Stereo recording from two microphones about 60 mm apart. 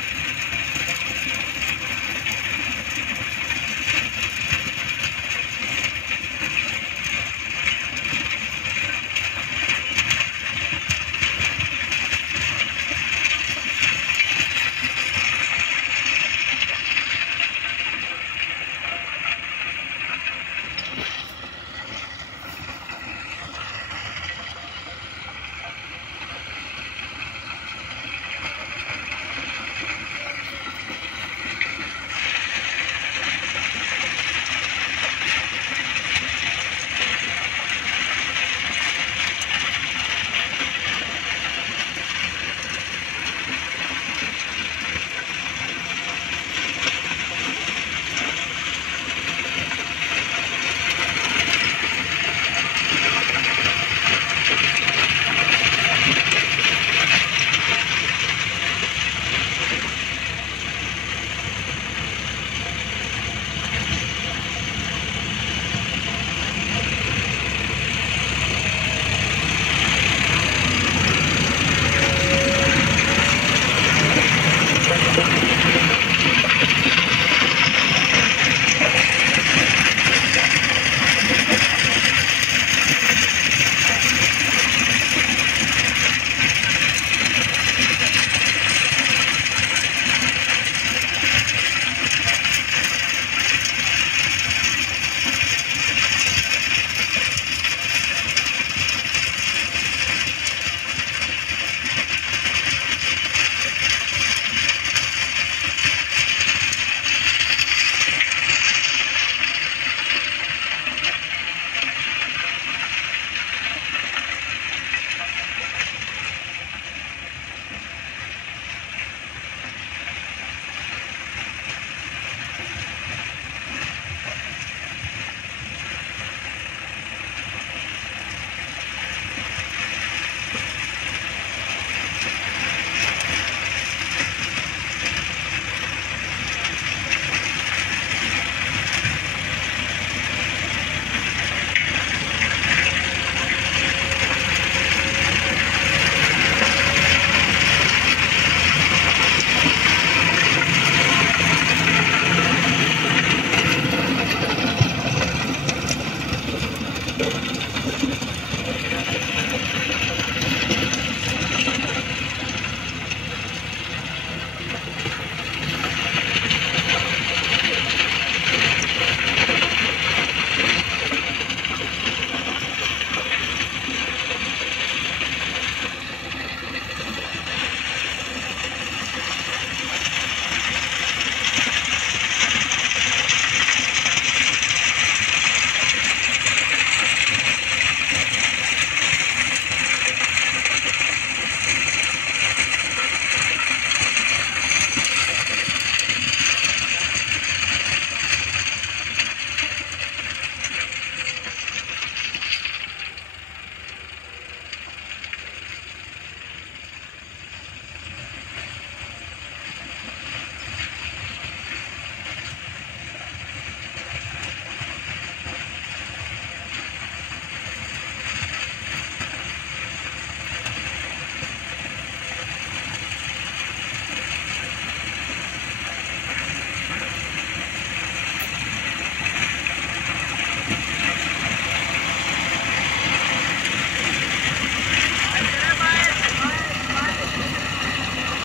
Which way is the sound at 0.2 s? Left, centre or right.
Right.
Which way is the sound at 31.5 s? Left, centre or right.
Right.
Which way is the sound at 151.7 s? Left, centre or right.
Centre.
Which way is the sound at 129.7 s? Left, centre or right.
Right.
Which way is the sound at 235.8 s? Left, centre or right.
Centre.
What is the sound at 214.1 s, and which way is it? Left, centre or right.
Vehicle, right.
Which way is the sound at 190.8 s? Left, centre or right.
Right.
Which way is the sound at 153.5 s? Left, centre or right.
Centre.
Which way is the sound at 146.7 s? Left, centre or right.
Centre.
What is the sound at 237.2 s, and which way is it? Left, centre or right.
Vehicle, right.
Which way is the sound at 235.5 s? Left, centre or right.
Centre.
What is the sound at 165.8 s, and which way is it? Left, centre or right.
Vehicle, centre.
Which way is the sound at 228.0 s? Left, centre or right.
Right.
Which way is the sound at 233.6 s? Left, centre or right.
Centre.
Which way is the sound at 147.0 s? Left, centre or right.
Centre.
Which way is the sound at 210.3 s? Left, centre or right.
Right.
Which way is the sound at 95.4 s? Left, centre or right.
Right.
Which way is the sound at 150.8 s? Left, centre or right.
Centre.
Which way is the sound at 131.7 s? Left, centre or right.
Right.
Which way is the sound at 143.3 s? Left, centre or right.
Right.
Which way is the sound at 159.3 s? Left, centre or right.
Left.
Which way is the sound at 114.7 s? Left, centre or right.
Right.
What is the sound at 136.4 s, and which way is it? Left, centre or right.
Vehicle, centre.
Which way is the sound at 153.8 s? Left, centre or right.
Centre.